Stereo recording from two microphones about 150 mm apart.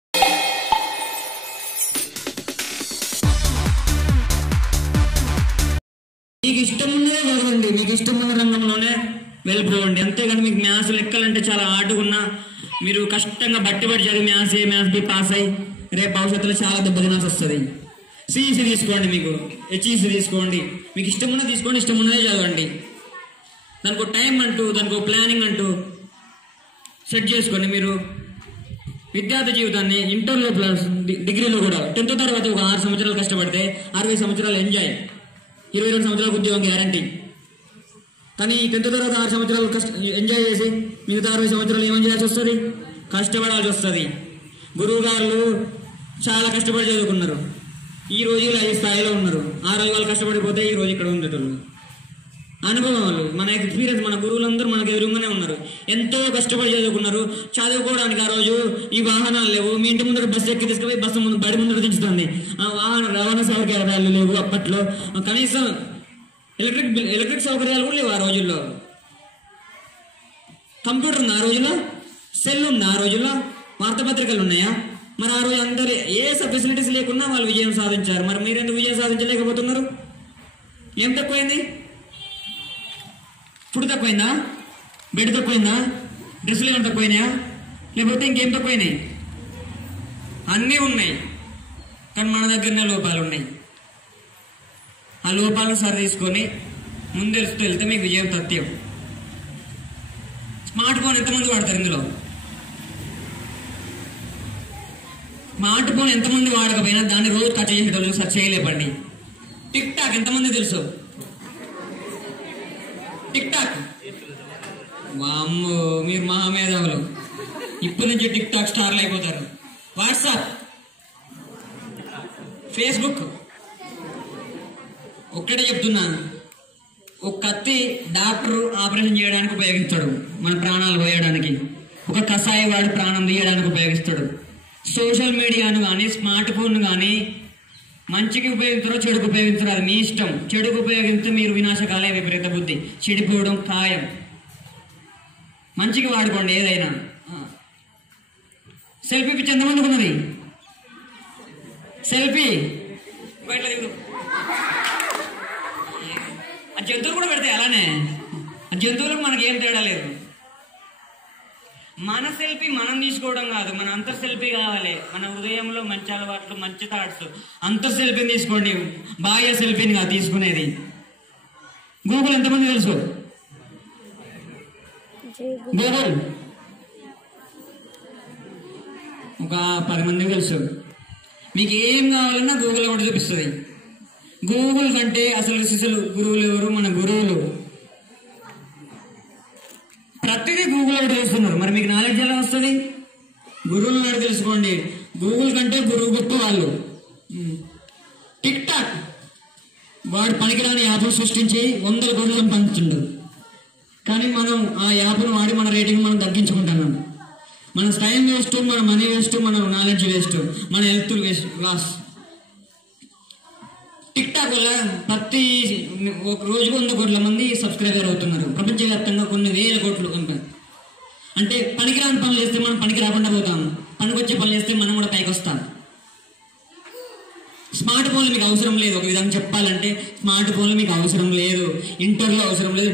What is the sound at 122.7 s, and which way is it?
A man's voice, 45° right (ahead or behind).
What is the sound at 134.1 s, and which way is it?
A man's voice, 55° right (ahead or behind).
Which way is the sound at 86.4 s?
60° right (ahead or behind).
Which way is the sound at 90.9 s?
65° right (ahead or behind).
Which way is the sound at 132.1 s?
65° right (ahead or behind).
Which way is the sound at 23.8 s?
35° right (ahead or behind).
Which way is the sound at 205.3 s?
35° right (ahead or behind).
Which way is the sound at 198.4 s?
35° right (ahead or behind).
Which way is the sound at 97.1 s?
55° right (ahead or behind).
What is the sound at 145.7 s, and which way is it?
A man's voice, 60° right (ahead or behind).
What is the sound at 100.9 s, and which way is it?
A man's voice, 65° right (ahead or behind).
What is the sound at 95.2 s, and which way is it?
A man's voice, 70° right (ahead or behind).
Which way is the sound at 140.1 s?
65° right (ahead or behind).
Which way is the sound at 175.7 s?
35° right (ahead or behind).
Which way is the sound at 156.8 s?
55° right (ahead or behind).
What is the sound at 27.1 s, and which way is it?
A man's voice, 40° right (ahead or behind).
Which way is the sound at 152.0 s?
65° right (ahead or behind).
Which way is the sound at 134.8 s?
80° right.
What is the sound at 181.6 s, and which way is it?
A man's voice, 35° right (ahead or behind).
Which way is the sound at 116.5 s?
40° right (ahead or behind).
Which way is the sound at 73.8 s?
45° right (ahead or behind).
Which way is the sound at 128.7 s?
65° right (ahead or behind).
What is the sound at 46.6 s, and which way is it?
A man's voice, 45° right (ahead or behind).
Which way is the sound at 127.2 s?
40° right (ahead or behind).